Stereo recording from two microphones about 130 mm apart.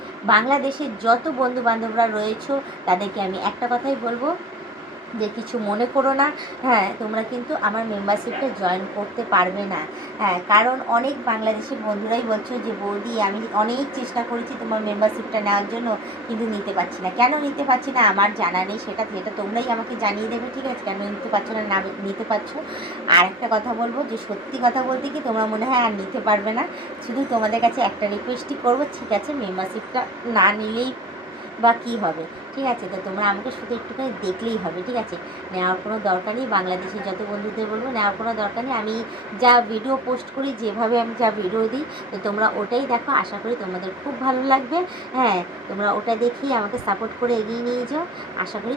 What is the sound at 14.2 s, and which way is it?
A woman's voice, 30° right (ahead or behind).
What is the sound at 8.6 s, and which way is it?
A woman's voice, 30° right (ahead or behind).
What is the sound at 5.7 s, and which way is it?
A woman's voice, 35° right (ahead or behind).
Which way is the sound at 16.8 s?
45° right (ahead or behind).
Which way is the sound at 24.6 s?
40° right (ahead or behind).